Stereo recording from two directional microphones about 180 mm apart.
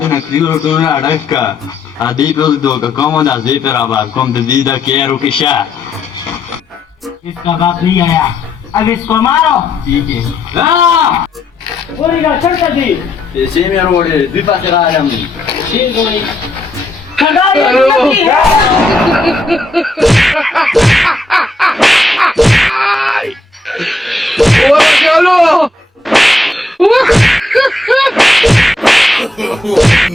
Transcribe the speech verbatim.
Kiloton adakka. Adi produto como da zepera ba com de vida quero que chá. इसका बाप नहीं आया अब इसको मारो ठीक है हाँ गोली का छक्का जी ऐसे में रोड़े दीपा से राज हम ठीक गोली खगारी नहीं है ओ चलो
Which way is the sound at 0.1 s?
20° left (ahead or behind).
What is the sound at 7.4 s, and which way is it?
A man's voice, 25° left (ahead or behind).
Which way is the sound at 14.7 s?
25° left (ahead or behind).